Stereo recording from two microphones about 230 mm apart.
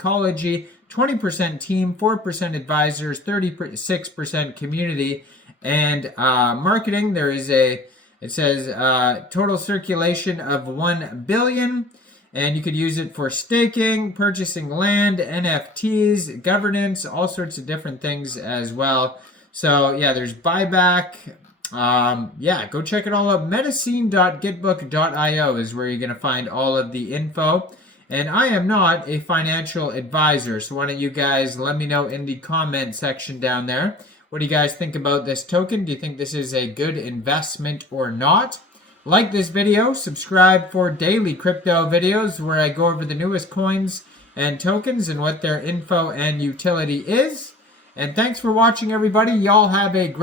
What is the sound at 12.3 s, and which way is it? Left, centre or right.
Speech, centre.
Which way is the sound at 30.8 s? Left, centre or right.
Centre.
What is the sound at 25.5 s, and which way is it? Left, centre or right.
Speech, centre.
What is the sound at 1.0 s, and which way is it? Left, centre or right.
Speech, centre.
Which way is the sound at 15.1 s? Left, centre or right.
Centre.